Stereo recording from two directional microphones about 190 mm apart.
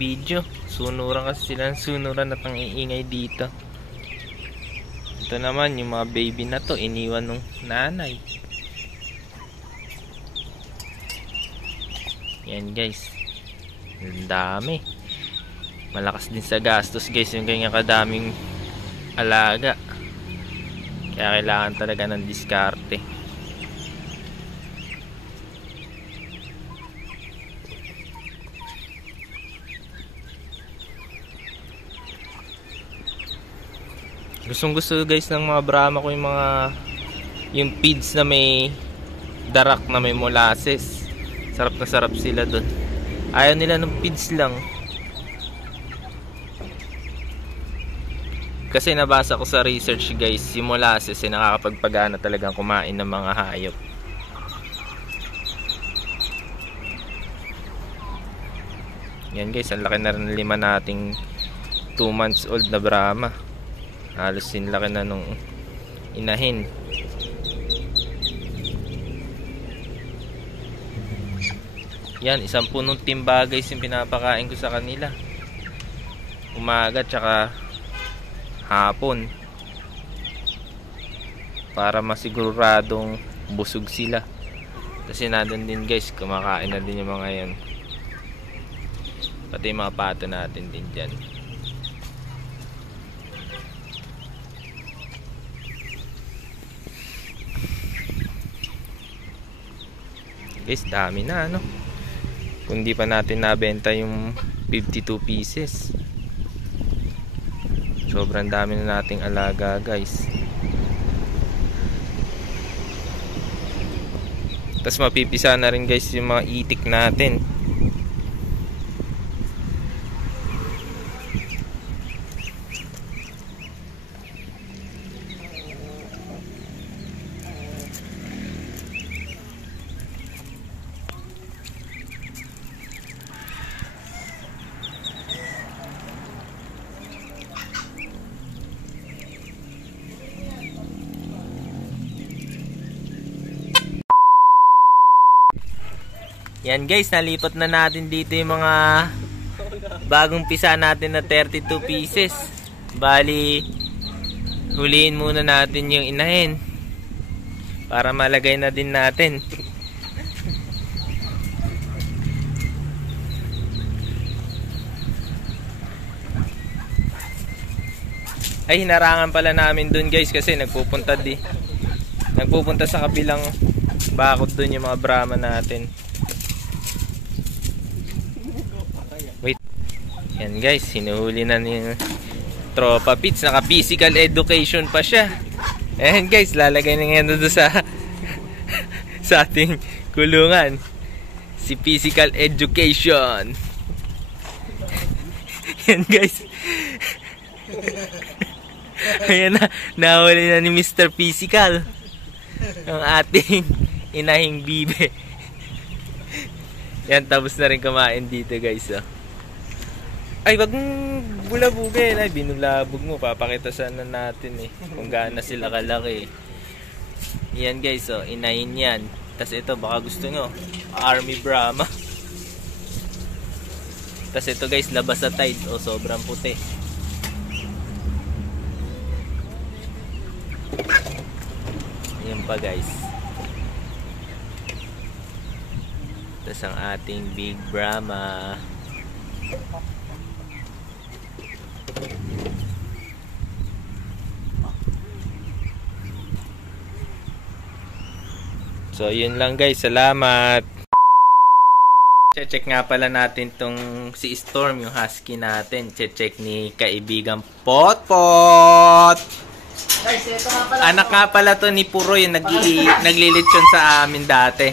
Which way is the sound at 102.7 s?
10° right (ahead or behind).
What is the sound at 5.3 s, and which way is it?
Speech, centre (ahead or behind).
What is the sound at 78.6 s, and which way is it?
Speech, 10° right (ahead or behind).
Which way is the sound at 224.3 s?
Centre (ahead or behind).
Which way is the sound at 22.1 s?
15° right (ahead or behind).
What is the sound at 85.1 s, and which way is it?
Speech, centre (ahead or behind).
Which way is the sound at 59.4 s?
10° right (ahead or behind).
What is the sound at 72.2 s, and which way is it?
Speech, centre (ahead or behind).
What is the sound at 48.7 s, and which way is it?
Speech, 5° right (ahead or behind).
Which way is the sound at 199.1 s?
5° right (ahead or behind).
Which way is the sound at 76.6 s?
5° right (ahead or behind).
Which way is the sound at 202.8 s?
10° right (ahead or behind).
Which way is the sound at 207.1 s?
5° right (ahead or behind).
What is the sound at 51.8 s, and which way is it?
Speech, 20° right (ahead or behind).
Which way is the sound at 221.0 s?
15° left (ahead or behind).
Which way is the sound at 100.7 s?
10° right (ahead or behind).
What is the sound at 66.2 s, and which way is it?
Speech, 15° right (ahead or behind).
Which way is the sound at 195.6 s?
Centre (ahead or behind).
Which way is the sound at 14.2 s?
5° right (ahead or behind).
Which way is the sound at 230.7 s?
20° left (ahead or behind).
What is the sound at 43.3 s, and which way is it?
Speech, 15° right (ahead or behind).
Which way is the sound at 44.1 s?
15° right (ahead or behind).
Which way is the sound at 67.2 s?
15° right (ahead or behind).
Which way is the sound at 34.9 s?
25° right (ahead or behind).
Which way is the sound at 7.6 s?
10° left (ahead or behind).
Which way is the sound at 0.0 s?
5° right (ahead or behind).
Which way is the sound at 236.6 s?
5° left (ahead or behind).